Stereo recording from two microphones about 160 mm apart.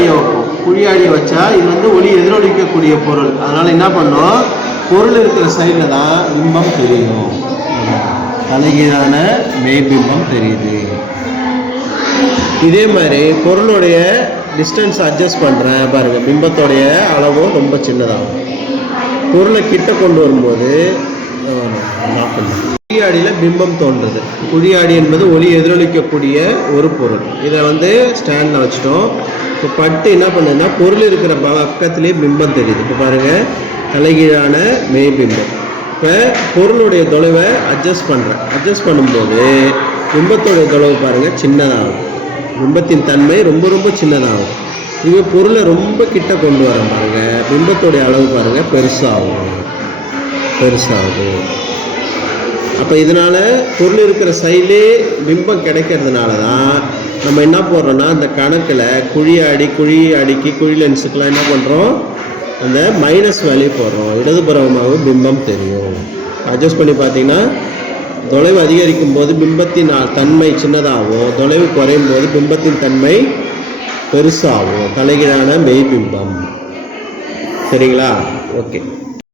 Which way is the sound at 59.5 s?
50° right (ahead or behind).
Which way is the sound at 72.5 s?
55° right (ahead or behind).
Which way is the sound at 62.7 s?
50° right (ahead or behind).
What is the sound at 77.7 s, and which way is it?
A man's voice, 50° right (ahead or behind).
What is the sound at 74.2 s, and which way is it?
A man's voice, 55° right (ahead or behind).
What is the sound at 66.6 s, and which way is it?
A man's voice, 50° right (ahead or behind).